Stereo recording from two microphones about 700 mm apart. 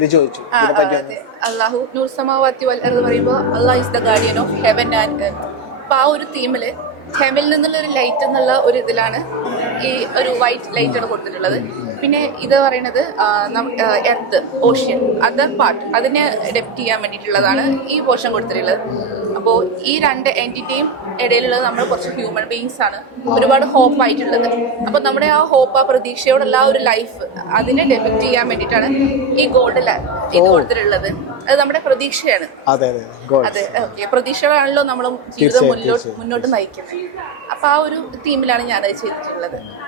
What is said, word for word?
ഇത് ചോദിച്ചു. അല്ലാഹു നൂർ സമാവാത്തി വൽ അർദ് പറയുമ്പോൾ അല്ലാഹ് is the guardian of heaven and earth. അപ്പൊ ആ ഒരു തീമില് ഹെവനിൽ നിന്നുള്ള ഒരു ലൈറ്റ് എന്നുള്ള ഒരു ഇതിലാണ് ഈ ഒരു വൈറ്റ് ലൈറ്റ് ആണ് കൊടുത്തിട്ടുള്ളത്. പിന്നെ ഇത് പറയുന്നത് എർത്ത്, ഓഷ്യൻ, അതർ പാർട്ട് അതിനെ ഡെപ്റ്റ് ചെയ്യാൻ വേണ്ടിയിട്ടുള്ളതാണ് ഈ പോർഷൻ കൊടുത്തിട്ടുള്ളത്. അപ്പോൾ ഈ രണ്ട് എൻറ്റിറ്റിയും ഇടയിലുള്ളത് നമ്മൾ കുറച്ച് ഹ്യൂമൻ ബീയിങ്സ് ആണ്, ഒരുപാട് ഹോപ്പ് ആയിട്ടുള്ളത്. അപ്പോൾ നമ്മുടെ ആ ഹോപ്പ്, ആ പ്രതീക്ഷയോടുള്ള ആ ഒരു ലൈഫ് അതിനെ ഡെപ്റ്റ് ചെയ്യാൻ വേണ്ടിയിട്ടാണ് ഈ ഗോൾഡ് ഇത് കൊടുത്തിട്ടുള്ളത്. അത് നമ്മുടെ പ്രതീക്ഷയാണ്. അതെ ഓക്കെ, പ്രതീക്ഷകളാണല്ലോ നമ്മൾ ജീവിതം മുന്നോട്ട് മുന്നോട്ട് നയിക്കുന്നത്. അപ്പൊ ആ ഒരു തീമിലാണ് ഞാൻ അത് ചെയ്തിട്ടുള്ളത്.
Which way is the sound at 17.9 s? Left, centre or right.
Right.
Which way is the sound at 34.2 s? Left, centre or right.
Right.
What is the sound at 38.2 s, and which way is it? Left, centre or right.
A woman's voice, right.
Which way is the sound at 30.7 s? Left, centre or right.
Right.